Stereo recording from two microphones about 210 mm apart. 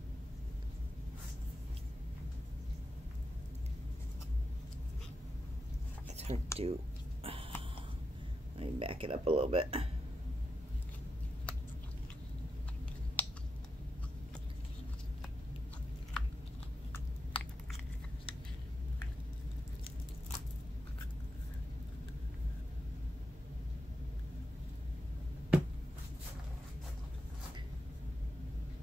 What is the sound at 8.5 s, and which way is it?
Speech, 25° right (ahead or behind).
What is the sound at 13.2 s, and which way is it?
Clicking, 5° left (ahead or behind).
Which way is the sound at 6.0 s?
30° right (ahead or behind).